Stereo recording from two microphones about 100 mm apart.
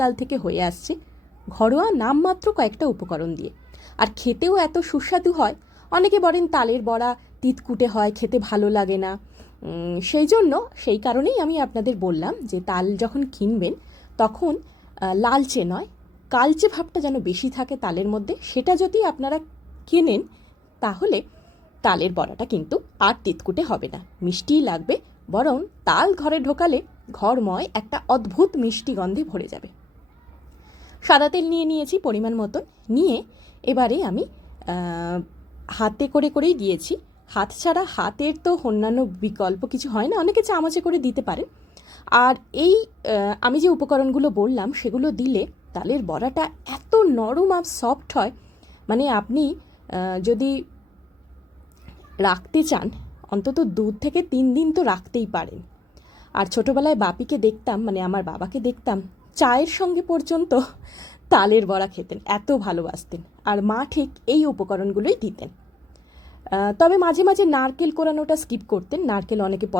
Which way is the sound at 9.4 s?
25° left (ahead or behind).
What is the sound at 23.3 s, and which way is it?
A woman's voice, 40° left (ahead or behind).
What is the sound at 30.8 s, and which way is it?
A woman's voice, 35° left (ahead or behind).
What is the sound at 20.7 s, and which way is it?
A woman's voice, 35° left (ahead or behind).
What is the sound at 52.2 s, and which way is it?
A woman's voice, 35° left (ahead or behind).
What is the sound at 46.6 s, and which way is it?
A woman's voice, 30° left (ahead or behind).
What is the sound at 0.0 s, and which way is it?
A woman's voice, 30° left (ahead or behind).